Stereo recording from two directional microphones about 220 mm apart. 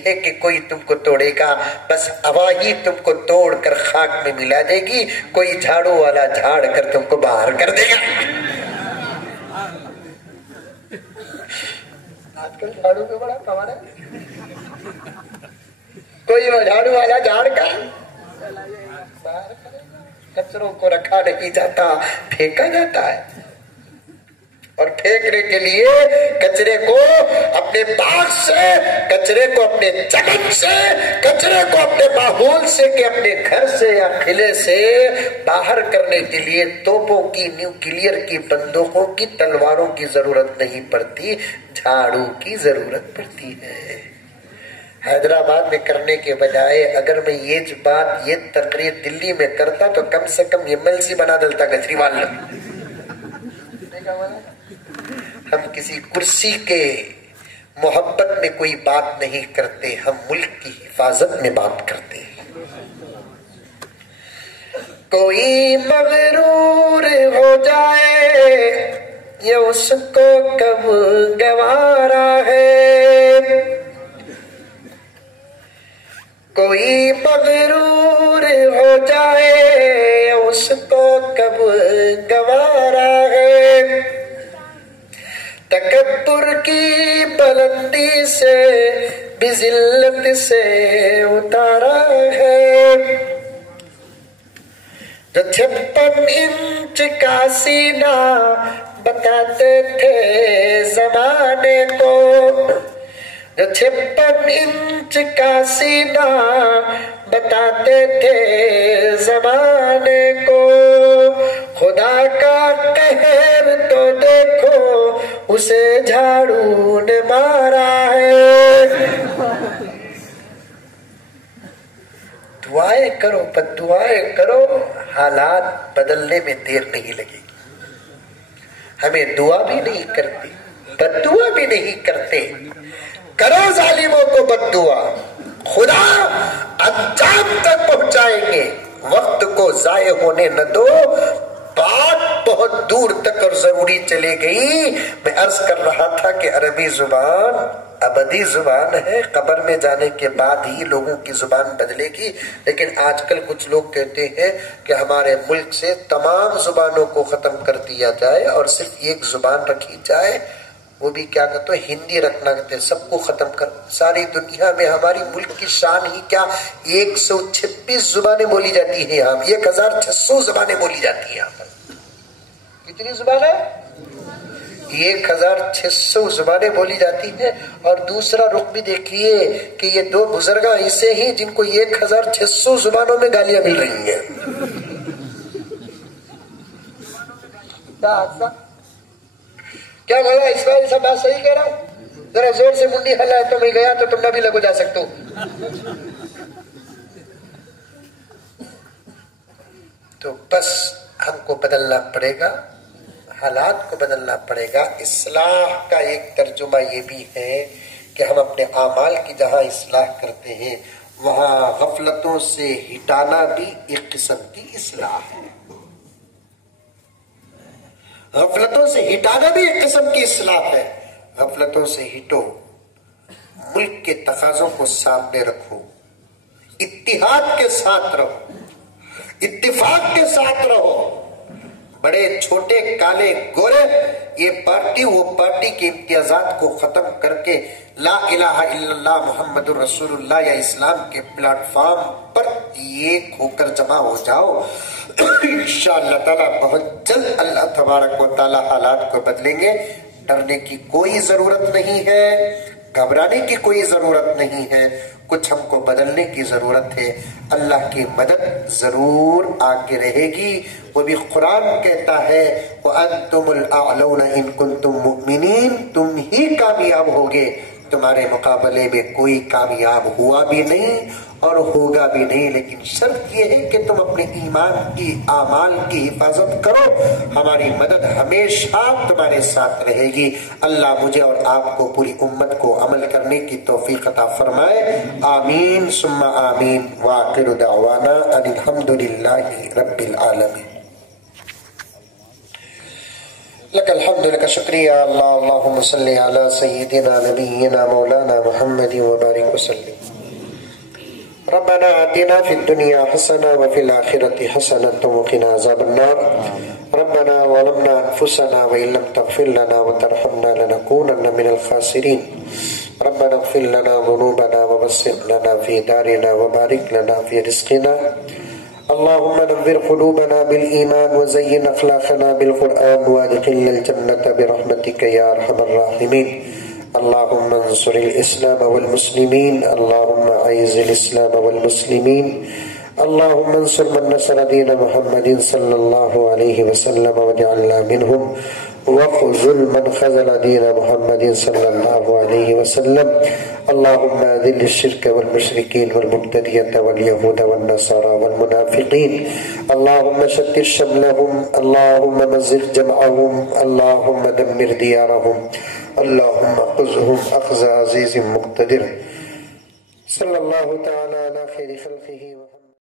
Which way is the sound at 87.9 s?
45° left (ahead or behind).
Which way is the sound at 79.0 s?
45° left (ahead or behind).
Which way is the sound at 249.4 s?
55° left (ahead or behind).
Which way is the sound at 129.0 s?
50° left (ahead or behind).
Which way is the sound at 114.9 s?
45° left (ahead or behind).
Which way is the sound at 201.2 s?
40° left (ahead or behind).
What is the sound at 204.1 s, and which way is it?
A man's voice, 50° left (ahead or behind).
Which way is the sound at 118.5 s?
10° left (ahead or behind).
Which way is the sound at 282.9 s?
50° left (ahead or behind).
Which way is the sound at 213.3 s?
45° left (ahead or behind).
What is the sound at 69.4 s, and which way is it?
Music, 45° left (ahead or behind).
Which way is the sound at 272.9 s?
55° left (ahead or behind).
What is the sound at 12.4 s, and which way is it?
Speech, 50° left (ahead or behind).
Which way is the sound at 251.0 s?
55° left (ahead or behind).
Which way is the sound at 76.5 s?
45° left (ahead or behind).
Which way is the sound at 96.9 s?
50° left (ahead or behind).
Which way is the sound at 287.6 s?
50° left (ahead or behind).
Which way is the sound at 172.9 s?
45° left (ahead or behind).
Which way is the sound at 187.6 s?
45° left (ahead or behind).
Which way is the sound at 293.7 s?
40° left (ahead or behind).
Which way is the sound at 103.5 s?
45° left (ahead or behind).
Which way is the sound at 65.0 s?
45° left (ahead or behind).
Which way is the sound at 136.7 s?
50° left (ahead or behind).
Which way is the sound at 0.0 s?
45° left (ahead or behind).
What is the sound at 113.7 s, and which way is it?
Music, 45° left (ahead or behind).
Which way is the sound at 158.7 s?
45° left (ahead or behind).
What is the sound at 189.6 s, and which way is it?
A man's voice, 45° left (ahead or behind).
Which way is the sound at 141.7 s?
50° left (ahead or behind).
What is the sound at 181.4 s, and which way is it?
A man's voice, 45° left (ahead or behind).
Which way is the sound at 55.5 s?
45° left (ahead or behind).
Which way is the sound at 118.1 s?
Centre (ahead or behind).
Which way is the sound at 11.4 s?
45° left (ahead or behind).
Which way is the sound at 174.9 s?
45° left (ahead or behind).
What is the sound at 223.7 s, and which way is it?
Speech, 50° left (ahead or behind).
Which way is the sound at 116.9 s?
45° left (ahead or behind).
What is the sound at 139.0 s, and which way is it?
A man's voice, 50° left (ahead or behind).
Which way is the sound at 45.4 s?
45° left (ahead or behind).